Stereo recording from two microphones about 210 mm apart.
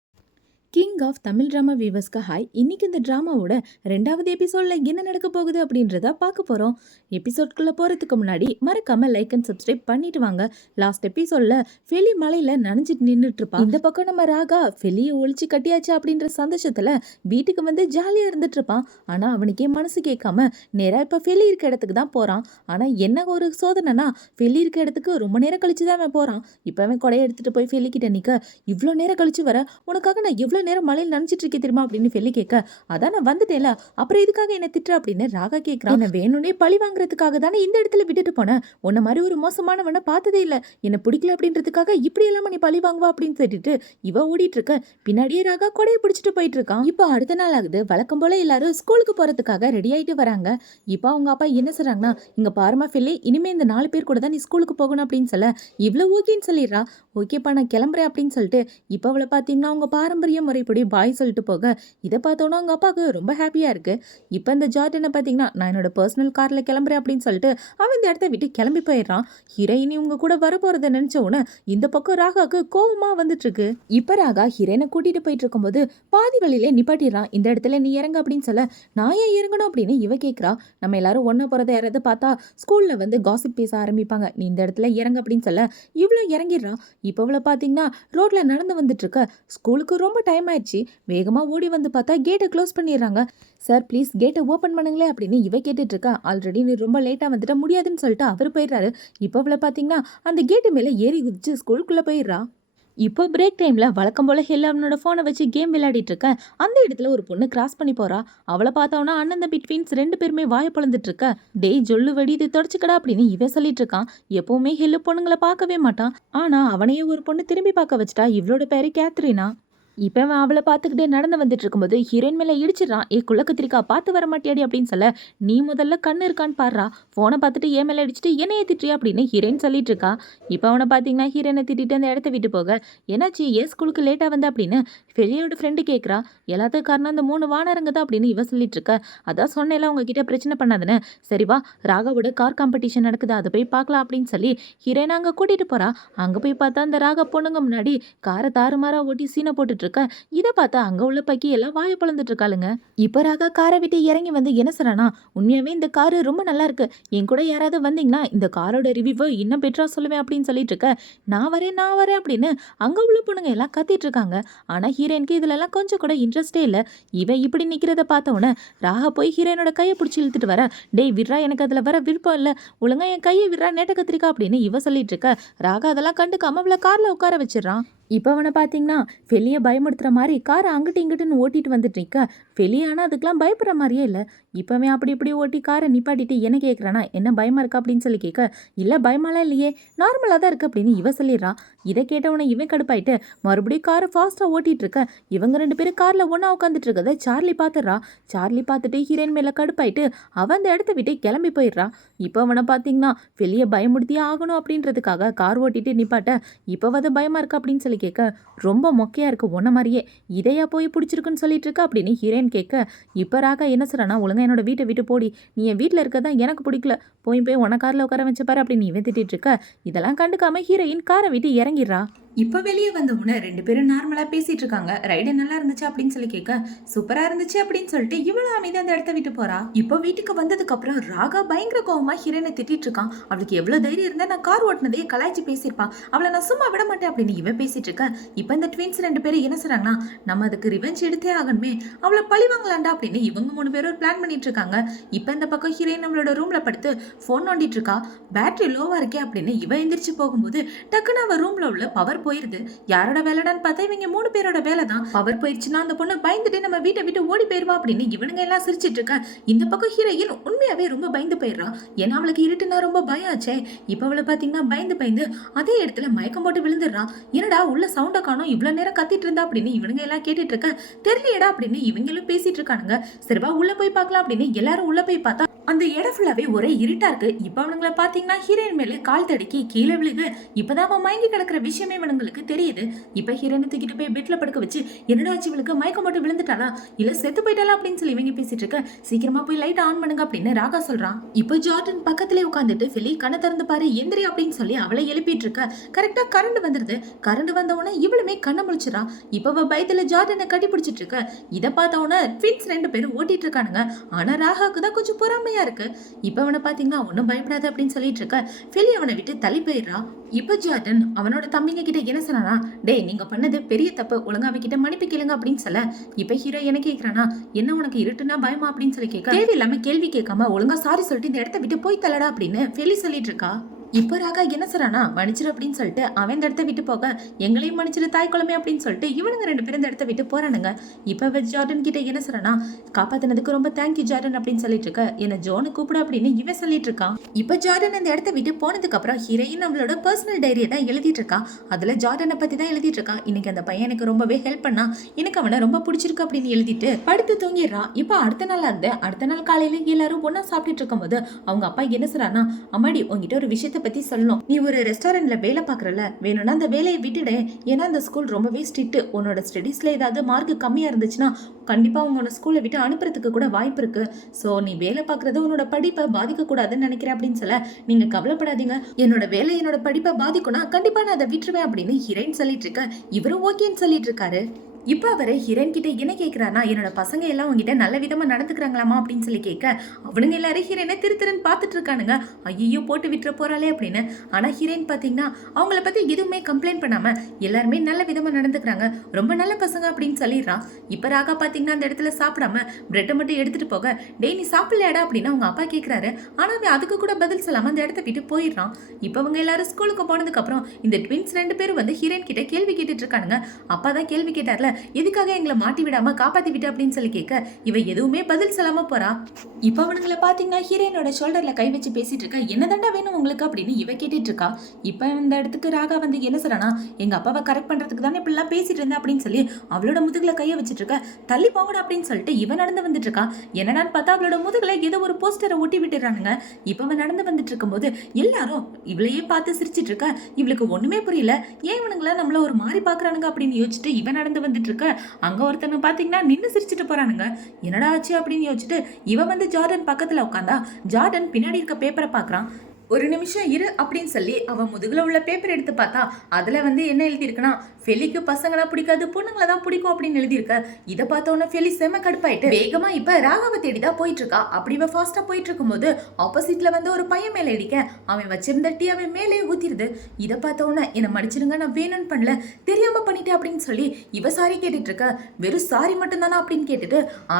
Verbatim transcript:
King of Tamil drama வியூவர்ஸ்க்கு hi. இன்னைக்கு இந்த டிராமாவோட ரெண்டாவது எபிசோட்ல என்ன நடக்க போகுது அப்படின்றத பார்க்க போறோம். எபிசோட்குள்ள போறதுக்கு முன்னாடி மறக்காம லைக் அண்ட் சப்ஸ்கிரைப் பண்ணிட்டு வாங்க. லாஸ்ட் எபிசோட்ல ஃபெலி மலையில நனைஞ்சிட்டு நின்றுட்டு இருப்பா. இந்த பக்கம் நம்ம ராகா ஃபெலியை ஒழிச்சு கட்டியாச்சு அப்படின்ற சந்தோஷத்துல வீட்டுக்கு வந்து ஜாலியா இருந்துட்டு இருப்பான். ஆனா அவனுக்கே மனசு கேட்காம நேரா இப்ப ஃபெலி இருக்க இடத்துக்கு தான் போறான். ஆனா என்ன ஒரு சோதனைனா ஃபெலி இருக்க இடத்துக்கு ரொம்ப நேரம் கழிச்சுதான் அவன் போறான். இப்ப அவன் கொடையை எடுத்துட்டு போய் ஃபெலி கிட்ட நிக்க, இவ்வளவு நேரம் கழிச்சு வர உனக்காக நான் எவ்வளவு நேரம் மலையில் நினைச்சிட்டு இருக்கே தெரியுமா அப்படின்னு ஃபெலி கேட்க, அதான் நான் வந்துட்டேல, அப்புறம் இதுக்காக என்ன திட்டுற அப்படின்னு ராகா கேட்கறான். என்ன வேணும்னே பழி வாங்குறதுக்காக தானே இந்த இடத்துல விட்டுட்டு போனேன். உன்ன மாதிரி ஒரு மோசமானவனை பார்த்ததே இல்லை. என்ன பிடிக்கல அப்படின்றதுக்காக இப்படி எல்லாம் நீ பழி வாங்குவா அப்படின்னு சொல்லிட்டு இவ ஓடிட்டு இருக்க. பின்னாடியே ராகா கொடையை பிடிச்சிட்டு போயிட்டு இருக்கான். இப்போ அடுத்த நாள் ஆகுது. வழக்கம் போல எல்லாரும் ஸ்கூலுக்கு போறதுக்காக ரெடி ஆயிட்டு வராங்க. இப்போ அவங்க அப்பா என்ன சொல்றாங்கன்னா, இங்க பாருமா ஃபெலி, இனிமே இந்த நாலு பேர் கூட தான் நீ ஸ்கூலுக்கு போகணும் அப்படின்னு சொல்ல இவ்வளவு ஓகேன்னு சொல்லிடுறா. ஓகேப்பா நான் கிளம்புறேன் அப்படின்னு சொல்லிட்டு இப்போ அவளை பார்த்தீங்கன்னா அவங்க பாரம்பரிய முறைப்படி பாய் சொல்லிட்டு போக இதை பார்த்தோன்னா அவங்க அப்பாவுக்கு ரொம்ப ஹாப்பியாக இருக்குது. இப்போ இந்த ஜார்டனை பார்த்தீங்கன்னா நான் என்னோட பர்சனல் காரில் கிளம்புறேன் அப்படின்னு சொல்லிட்டு அவன் இந்த இடத்த விட்டு கிளம்பி போயிடுறான். ஹீரோயின் இவங்க கூட வர போகிறத நினச்ச உடனே இந்த பக்கம் ராகாவுக்கு கோவமாக வந்துட்டுருக்கு. இப்போ ராகா ஹீரோயினை கூட்டிகிட்டு போயிட்டு இருக்கும்போது பாதி வழியிலே நிப்பாட்டிடுறான். இந்த இடத்துல நீ இறங்க அப்படின்னு சொல்ல, நான் ஏன் இறங்கணும் அப்படின்னு இவ கேட்குறா. நம்ம எல்லாரும் ஒன்றா போகிறத யாராவது பார்த்தா ஸ்கூலில் வந்து காசிப் பேச ஆரம்பிப்பாங்க, நீ இந்த இடத்துல இறங்க அப்படின்னு சொல்ல இவ்வளோ இறங்கிடுறான். இப்போ இவ்வளோ பார்த்தீங்கன்னா ரோட்டில் நடந்து வந்துட்டு இருக்க. ஸ்கூலுக்கு ரொம்ப டைம் ஆயிடுச்சு. வேகமாக ஓடி வந்து பார்த்தா கேட்டை க்ளோஸ் பண்ணிடுறாங்க. சார் ப்ளீஸ் கேட்டை ஓப்பன் பண்ணுங்களே அப்படின்னு இவ கேட்டுட்டு இருக்கா. ஆல்ரெடி நீ ரொம்ப லேட்டாக வந்துட்ட, முடியாதுன்னு சொல்லிட்டு அவர் போயிடுறாரு. இப்போ இவ்வளோ பார்த்தீங்கன்னா அந்த கேட்டு மேலே ஏறி குதிச்சு ஸ்கூலுக்குள்ளே போயிடுறா. இப்போ பிரேக் டைமில் வழக்கம் போல் ஹெல் அவனோட ஃபோனை வச்சு கேம் விளையாடிட்டு இருக்க. அந்த இடத்துல ஒரு பொண்ணு கிராஸ் பண்ணி போகிறா. அவளை பார்த்தோன்னா அண்ணன் தம்பி ட்வின்ஸ் ரெண்டு பேருமே வாய பொழந்துட்டு இருக்க. டேய் ஜொல்லு வடி இது தொடச்சிக்கடா அப்படின்னு இவன் சொல்லிட்டு இருக்கான். எப்போவுமே ஹெல்லு பொண்ணுங்களை பார்க்கவே மாட்டான். ஆனால் அவனையே ஒரு பொண்ணு திரும்பி பார்க்க வச்சுட்டா. இவளோட பேரு கேத்ரினா. இப்போ அவன் அவளை பார்த்துக்கிட்டே நடந்து வந்துட்டு இருக்கும்போது ஹீரோயின் மேலே இடிச்சிடறான். ஏ குள்ள கத்திரிக்கா பார்த்து வர மாட்டியாடி அப்படின்னு சொல்ல, நீ முதல்ல கண்ணு இருக்கான்னு பாடுறா, ஃபோனை பார்த்துட்டு ஏன் மேலே அடிச்சுட்டு என்னையே திட்டுறியா அப்படின்னு ஹீரோயின் சொல்லிட்டு இருக்கா. இப்போ அவனை பார்த்தீங்கன்னா ஹீரோயினை திட்டிட்டு அந்த இடத்த விட்டு போக, என்னாச்சு ஏன் ஸ்கூலுக்கு லேட்டாக வந்த அப்படின்னு ஃபெலியோட ஃப்ரெண்டு கேட்குறா. எல்லாத்துக்கும் காரணம் அந்த மூணு வானரங்க தான் அப்படின்னு இவ சொல்லிட்டு இருக்க. அதான் சொன்னேல உங்ககிட்ட பிரச்சனை பண்ணாதுன்னு. சரிவா ராகாவோட கார் காம்படிஷன் நடக்குது, அதை போய் பார்க்கலாம் அப்படின்னு சொல்லி ஹீரோயினை அங்கே கூட்டிகிட்டு போகிறா. அங்கே போய் பார்த்தா அந்த ராகா பொண்ணுங்க முன்னாடி காரை தாறுமாறா ஓட்டி சீனை போட்டுட்டு இருக்க. இதை பார்த்தா அங்க உள்ள பக்கி எல்லாம் வாய பழந்துட்டு இருக்காளுங்க. இப்ப ராகா காரை விட்டு இறங்கி வந்து என்ன சொல்றானா, உண்மையாவே இந்த காரு ரொம்ப நல்லா இருக்கு, என் கூட யாராவது வந்தீங்கன்னா இந்த காரோட ரிவ்யூவை இன்னும் பெற்றா சொல்லுவேன் அப்படின்னு சொல்லிட்டு இருக்க. நான் வரேன் நான் வரேன் அப்படின்னு அங்க உள்ள பொண்ணுங்க எல்லாம் கத்திட்டு இருக்காங்க. ஆனா ஹீரோயினுக்கு இதுல எல்லாம் கொஞ்சம் கூட இன்ட்ரெஸ்டே இல்லை. இவன் இப்படி நிக்கிறத பார்த்த உடனே ராகா போய் ஹீரோயினோட கையை பிடிச்சி இழுத்துட்டு வர, டேய் விட்றா, எனக்கு அதுல வர விருப்பம் இல்லை, ஒழுங்கா என் கையை விட்றா நேட்ட கத்திரிக்கா அப்படின்னு இவ சொல்லிட்டு இருக்க. ராகா அதெல்லாம் கண்டுக்காம அவளை கார்ல உட்கார வச்சிடறான். இப்போ அவனை பார்த்தீங்கன்னா ஃபெலியை பயமுடுத்துகிற மாதிரி காரை அங்கிட்டு இங்கிட்டுன்னு ஓட்டிட்டு வந்துட்டு இருக்க. ஃபெலியானா அதுக்கெலாம் பயப்படுற மாதிரியே இல்லை. இப்போவே அப்படி இப்படி ஓட்டி காரை நிப்பாட்டிட்டு என்ன கேட்குறானா, என்ன பயமாக இருக்கா அப்படின்னு சொல்லி கேட்க, இல்லை பயமாலாம் இல்லையே, நார்மலாக தான் இருக்குது அப்படின்னு இவ சொல்லிடுறான். இதை கேட்டவனை இவன் கடுப்பாயிட்டு மறுபடியும் காரை ஃபாஸ்ட்டாக ஓட்டிகிட்டு இருக்க. இவங்க ரெண்டு பேரும் காரில் ஒன்றா உட்காந்துட்டு இருக்கதை சார்லி பார்த்துடுறா. சார்லி பார்த்துட்டு ஹீரோயின் மேலே கடுப்பாயிட்டு அவன் அந்த இடத்த விட்டு கிளம்பி போயிடுறா. இப்போ அவனை பார்த்தீங்கன்னா ஃபெலியை பயமுடுத்தியே ஆகணும் அப்படின்றதுக்காக கார் ஓட்டிட்டு நிப்பாட்ட. இப்போ அது பயமாக இருக்கா அப்படின்னு சொல்லி கேட்க, ரொம்ப மொக்கையா இருக்கு ஒன்ன மாதிரியே, இதையா போய் பிடிச்சிருக்குன்னு சொல்லிட்டு இருக்க அப்படின்னு ஹீரோயின் கேட்க. இப்போ ராகா என்ன சொல்றானா, ஒழுங்கா என்னோட வீட்டை விட்டு போடி, நீ என் வீட்டில் இருக்கதான் எனக்கு பிடிக்கல, போய் போய் உன காரில் உட்கார வச்சு பாரு அப்படின்னு இவன் திட்டிட்டு இருக்க. இதெல்லாம் கண்டுக்காம ஹீரோயின் காரை விட்டு இறங்கிடுறா. இப்போ வெளியே வந்த உடனே ரெண்டு பேரும் நார்மலாக பேசிட்டு இருக்காங்க. ரைடு நல்லா இருந்துச்சு அப்படின்னு சொல்லி கேட்க, சூப்பராக இருந்துச்சு அப்படின்னு சொல்லிட்டு இவ்வளோ அமைதியாக அந்த இடத்த விட்டு போறா. இப்போ வீட்டுக்கு வந்ததுக்கு அப்புறம் ராகா பயங்கர கோவமா ஹீரோயினை திட்டிட்டு இருக்கான். அவளுக்கு எவ்வளோ தைரியம் இருந்தா நான் கார் ஓட்டினதே கலாய்ச்சி பேசியிருப்பான், அவளை நான் சும்மா விட மாட்டேன் அப்படின்னு இவன் பேசிட்டு இருக்க. இப்போ இந்த ட்வின்ஸ் ரெண்டு பேரும் என்ன சொல்றாங்கன்னா, நம்ம அதுக்கு ரிவெஞ்ச் எடுத்தே ஆகணுமே, அவளை பழி வாங்கலாண்டா அப்படின்னு இவங்க மூணு பேரும் பிளான் பண்ணிட்டு இருக்காங்க. இப்போ இந்த பக்கம் ஹீரோயின் நம்மளோட ரூம்ல படுத்து ஃபோன் நோண்டிட்டு இருக்கா, பேட்டரி லோவா இருக்கே அப்படின்னு இவ எந்திரிச்சு போகும்போது டக்குன்னு அவ ரூம்ல உள்ள பவர் போயிருது. யாரோட வேலைடான்னு பார்த்தா இவங்க மூணு பேரோட வேலை தான். பவர் போயிடுச்சுன்னா அந்த பொண்ணு பயந்துட்டு நம்ம வீட்டை விட்டு ஓடி போயிருவா அப்படின்னு இவனுங்க எல்லாம் சிரிச்சிட்டு இருக்கா. இந்த பக்கம் ஹீரோயின் உண்மையாவே ரொம்ப பயந்து போயிடுறான். ஏன்னா அவளுக்கு இருட்டுனா ரொம்ப பயம் ஆச்சே. இப்ப அவளை பாத்தீங்கன்னா பயந்து பயந்து அதே இடத்துல மயக்கம் போட்டு விழுந்துடுறான். என்னடா உள்ள சவுண்ட காணோம், இவ்வளவு நேரம் கத்திட்டு இருந்தா அப்படின்னு இவனுங்க எல்லாம் கேட்டுட்டு இருக்க. தெரியலடா அப்படின்னு இவங்களும் பேசிட்டு இருக்கானுங்க. சரிவா உள்ள போய் பார்க்கலாம் அப்படின்னு எல்லாரும் உள்ள போய் பார்த்தா அந்த இடம் ஃபுல்லாவே ஒரே இருட்டா இருக்கு. இப்ப அவனுங்களை பாத்தீங்கன்னா ஹீரோயின் மேல கால் தடுக்கி கீழே விழுகு. இப்பதான் அவன் மயங்கி கிடக்குற விஷயமே இவனுங்களுக்கு தெரியுது. இப்ப ஹீரோயினை தூக்கிட்டு போய் பெட்ல படுக்க வச்சு என்னடாச்சு இவளுக்கு மயக்கம் போட்டு விழுந்துட்டாளா இல்ல செத்து போயிட்டாளா அப்படின்னு சொல்லி இவங்க பேசிட்டு இருக்க. சீக்கிரமா போய் லைட் ஆன் பண்ணுங்க அப்படின்னு ராகா சொல்றான். இப்ப ஜார்டன் பக்கத்திலே உட்காந்துட்டு ஃபிலி கண்ணை திறந்து பாரு எந்திரி அப்படின்னு சொல்லி அவளை எழுப்பிட்டு இருக்க. கரெக்டா கரண்ட் வந்துருது. கரண்ட் வந்தவொடனே இவளுமே கண்ணை முழிச்சிடா. இப்ப அவ பயத்துல ஜார்டனை கட்டி பிடிச்சிட்டு இருக்க. இதை பார்த்தவொடனே ட்வின்ஸ் ரெண்டு பேரும் ஓட்டிட்டு இருக்கானுங்க. ஆனா ராகாக்கு தான் கொஞ்சம் பொறாமையா இருக்கு. இப்ப அவனை பாத்தீங்கன்னா ஒன்னும் பயப்படாத அப்படின்னு சொல்லிட்டு இருக்க. ஃபிலி அவனை விட்டு தள்ளி போயிடுறா. இப்ப ஜார்டன் அவனோட தம்பிங்க கிட்ட என்ன சொன்னானா, டே நீங்க பண்ணது பெரிய தப்பு, ஒழுங்கா அவகிட்ட மன்னிப்பு கேளுங்க அப்படின்னு சொல்ல. இப்ப ஹீரோ என்ன கேக்குறானா, என்ன உனக்கு இருட்டுனா பயமா அப்படின்னு சொல்லி கேட்க. தேவையில்லாம கேள்வி கேட்காம ஒழுங்கா சாரி சொல்லிட்டு இந்த இடத்த விட்டு போய் தள்ளடா அப்படின்னு ஃபிலி சொல்லிட்டு இருக்கா. இப்ப ராகா என்ன சொல்றானா, மன்னிச்சிரு அப்படின்னு சொல்லிட்டு அவன் இந்த இடத்த விட்டு போக எங்களையும் மன்னிச்சிரு தாய் குழமை அப்படின்னு சொல்லிட்டு இவனுங்க ரெண்டு பேரும் இந்த இடத்த விட்டு போறானுங்க. இப்ப ஜார்டன் கிட்ட என்ன சொல்றானா, காப்பாத்தினதுக்கு ரொம்ப தேங்க்யூ ஜார்டன் அப்படின்னு சொல்லிட்டு இருக்க. என்ன ஜோனு கூப்பிடு அப்படின்னு இவன் சொல்லிட்டு இருக்கான். இப்ப ஜார்டன் இந்த இடத்த விட்டு போனதுக்கு அப்புறம் ஹீரோயின் நம்மளோட பர்சனல் டைரியை தான் எழுதிட்டு இருக்கா. அதுல ஜார்டனை பத்தி தான் எழுதிட்டு இருக்கா. இன்னைக்கு அந்த பையன் எனக்கு ரொம்பவே ஹெல்ப் பண்ணா, எனக்கு அவனை ரொம்ப பிடிச்சிருக்கு அப்படின்னு எழுதிட்டு படுத்து தூங்கிடுறான். இப்ப அடுத்த நாள் அந்த அடுத்த நாள் காலையில எல்லாரும் ஒன்னா சாப்பிட்டுட்டு இருக்கும் போது அவங்க அப்பா என்ன சொல்றானா, அம்மாடி உங்ககிட்ட ஒரு விஷயத்த பத்தி சொல்லணும். நீ ஒரு ரெஸ்டாரண்ட்ல வேலை பாக்குறல, வேணும்னா அந்த வேலையை விட்டுடு. ஏன்னா அந்த ஸ்கூல் ரொம்பவே ஸ்ட்ரிக்ட். உன்னோட ஸ்டடீஸ்ல ஏதாவது மார்க் கம்மியா இருந்துச்சுன்னா கண்டிப்பா உங்களோட ஸ்கூலை விட்டு அனுப்புறதுக்கு கூட வாய்ப்பு இருக்கு. சோ நீ வேலை பாக்குறது உன்னோட படிப்பை பாதிக்க கூடாதுன்னு நினைக்கிறேன் அப்படின்னு சொல்ல. நீங்க கவலைப்படாதீங்க, என்னோட வேலை என்னோட படிப்பை பாதிக்கும்னா கண்டிப்பா நான் அதை விட்டுருவேன் அப்படின்னு ஹீரோயின் சொல்லிட்டு இருக்க. இவரும் ஓகேன்னு சொல்லிட்டு இருக்காரு. இப்போ அவரை ஹீரோயின் கிட்ட என்ன கேட்கிறானா, என்னோட பசங்க எல்லாம் உங்ககிட்ட நல்ல விதமா நடந்துக்கிறாங்களாமா அப்படின்னு சொல்லி கேட்க. அவனுங்க எல்லாரும் ஹீரோயினை திரு திருன்னு பார்த்துட்டு இருக்கானுங்க. ஐயோ போட்டு விட்டுற போறாளே அப்படின்னு. ஆனா ஹீரோயின் பாத்தீங்கன்னா அவங்கள பத்தி எதுவுமே கம்ப்ளைண்ட் பண்ணாம எல்லாருமே நல்ல விதமா நடந்துக்கிறாங்க, ரொம்ப நல்ல பசங்க அப்படின்னு சொல்லிடுறான். இப்ப ராகா பாத்தீங்கன்னா அந்த இடத்துல சாப்பிடாம பிரெட்டை மட்டும் எடுத்துட்டு போக, டே நீ சாப்பிடலையாடா அப்படின்னு அவங்க அப்பா கேட்கிறாரு. ஆனா அதுக்கு கூட பதில் சொல்லாம அந்த இடத்த விட்டு போயிடுறான். இப்ப அவங்க எல்லாரும் ஸ்கூலுக்கு போனதுக்கு அப்புறம் இந்த ட்வின்ஸ் ரெண்டு பேரும் வந்து ஹீரோயின் கிட்ட கேள்வி கேட்டுட்டு இருக்கானுங்க. அப்பா தான் கேள்வி கேட்டார்ல, எதுக்காக எங்களை மாட்டி விடாம காப்பாத்தி விட்டு அப்படின்னு சொல்லி கேட்க இவ எதுவுமே பதில் சொல்லாம போறா. இப்ப அவனுங்களை பாத்தீங்கன்னா ஹீரோயினோட ஷோல்டர்ல கை வச்சு பேசிட்டு இருக்கா. என்னதாண்டா வேணும் உங்களுக்கு அப்படின்னு இவ கேட்டுட்டு இருக்கா. இப்ப இந்த இடத்துக்கு ராகா வந்து என்ன சொல்றானா, எங்க அப்பாவை கரெக்ட் பண்றதுக்கு தானே இப்படி எல்லாம் பேசிட்டு இருந்தா அப்படின்னு சொல்லி அவளோட முதுகுல கைய வச்சிட்டு இருக்க. தள்ளி போகணும் அப்படின்னு சொல்லிட்டு இவன் நடந்து வந்துட்டு இருக்கா. என்னடான்னு பார்த்தா அவளோட முதுகுல ஏதோ ஒரு போஸ்டரை ஒட்டி விட்டுறானுங்க. இப்ப அவன் நடந்து வந்துட்டு இருக்கும் போது எல்லாரும் இவளையே பார்த்து சிரிச்சிட்டு இருக்க. இவளுக்கு ஒண்ணுமே புரியல, ஏன் இவனுங்களா நம்மள ஒரு மாதிரி பாக்குறானுங்க அப்படின்னு யோசிச்சுட்டு இவன் நடந்து வந்துட்டு இருக்க. அங்க ஒருத்தங்க பாத்தீங்கன்னா நின்னு சிரிச்சிட்டு போறானுங்க. என்னடா ஆச்சு அப்படின்னு யோசிச்சுட்டு இவ வந்து ஜார்டன் பக்கத்துல உட்காந்தா ஜார்டன் பின்னாடி இருக்க பேப்பரை பாக்குறான். ஒரு நிமிஷம் இரு அப்படின்னு சொல்லி அவன் முதுகுல உள்ள பேப்பர் எடுத்து பார்த்தா அதுல வந்து என்ன எழுதியிருக்குன்னா, ஃபெலிக்கு பசங்களா பிடிக்காது பொண்ணுங்களை தான் பிடிக்கும் அப்படின்னு எழுதியிருக்க. இதை பார்த்தோன்னா ஃபெலி செம கடுப்பாயிட்டு வேகமா இப்ப ராகாவை தேடிதான் போயிட்டு இருக்கா. அப்படி இவ ஃபாஸ்டா போயிட்டு இருக்கும் போது ஆப்போசிட்ல வந்து ஒரு பையன் மேல அடிக்க அவன் வச்சிருந்த டீ அவன் மேலே ஊத்திருது. இதை பார்த்தோன்னா என்ன மன்னிச்சிருங்க, நான் வேணும்னு பண்ணல, தெரியாம பண்ணிட்டேன் அப்படின்னு சொல்லி இவ சாரி கேட்டுட்டு இருக்க. வெறும் சாரி மட்டும் தானா அப்படின்னு கேட்டுட்டு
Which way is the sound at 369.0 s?
45° right (ahead or behind).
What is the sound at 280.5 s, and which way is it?
A woman's voice, 45° right (ahead or behind).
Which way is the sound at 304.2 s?
45° right (ahead or behind).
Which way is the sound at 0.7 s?
55° right (ahead or behind).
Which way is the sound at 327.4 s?
45° right (ahead or behind).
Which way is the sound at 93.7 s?
40° right (ahead or behind).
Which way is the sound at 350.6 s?
25° right (ahead or behind).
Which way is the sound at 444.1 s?
50° right (ahead or behind).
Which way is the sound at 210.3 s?
25° right (ahead or behind).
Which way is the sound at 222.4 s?
50° right (ahead or behind).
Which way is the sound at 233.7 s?
50° right (ahead or behind).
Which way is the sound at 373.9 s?
40° right (ahead or behind).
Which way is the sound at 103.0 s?
25° right (ahead or behind).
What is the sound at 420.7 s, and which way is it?
A woman's voice, 45° right (ahead or behind).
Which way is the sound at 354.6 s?
40° right (ahead or behind).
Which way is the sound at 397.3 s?
45° right (ahead or behind).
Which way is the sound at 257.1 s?
45° right (ahead or behind).